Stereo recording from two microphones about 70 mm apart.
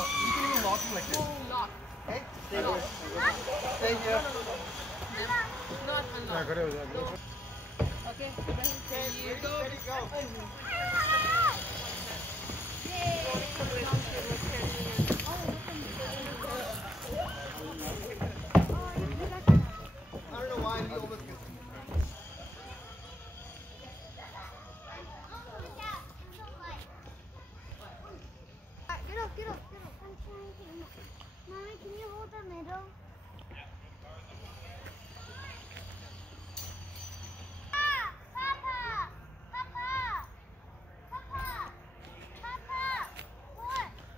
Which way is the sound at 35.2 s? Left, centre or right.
Centre.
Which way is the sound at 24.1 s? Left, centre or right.
Left.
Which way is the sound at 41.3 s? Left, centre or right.
Left.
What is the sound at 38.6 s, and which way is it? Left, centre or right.
Children playing, left.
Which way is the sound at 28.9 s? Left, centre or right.
Left.